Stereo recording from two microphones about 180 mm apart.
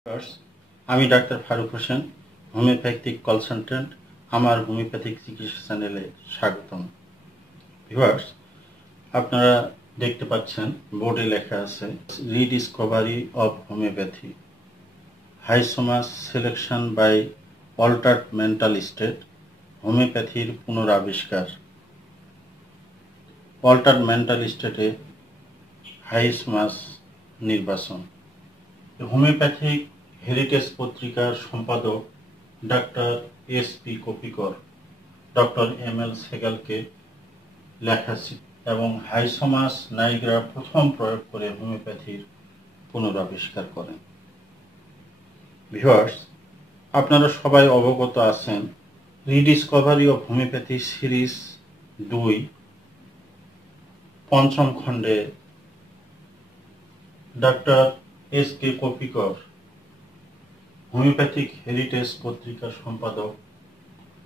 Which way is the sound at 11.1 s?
10° left (ahead or behind).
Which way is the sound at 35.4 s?
15° left (ahead or behind).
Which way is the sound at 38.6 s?
15° left (ahead or behind).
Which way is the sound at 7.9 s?
5° left (ahead or behind).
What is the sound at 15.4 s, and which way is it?
Speech, 15° left (ahead or behind).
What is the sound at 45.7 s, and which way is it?
Speech, 5° left (ahead or behind).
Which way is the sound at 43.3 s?
15° left (ahead or behind).